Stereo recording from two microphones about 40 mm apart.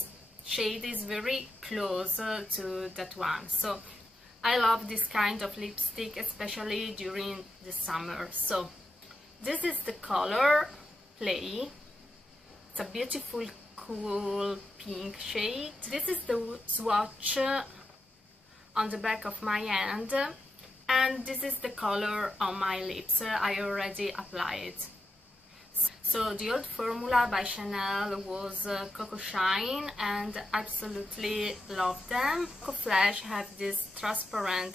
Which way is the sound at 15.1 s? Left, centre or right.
Centre.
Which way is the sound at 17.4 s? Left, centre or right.
Centre.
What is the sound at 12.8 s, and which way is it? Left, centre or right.
Speech, centre.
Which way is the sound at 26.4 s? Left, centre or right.
Centre.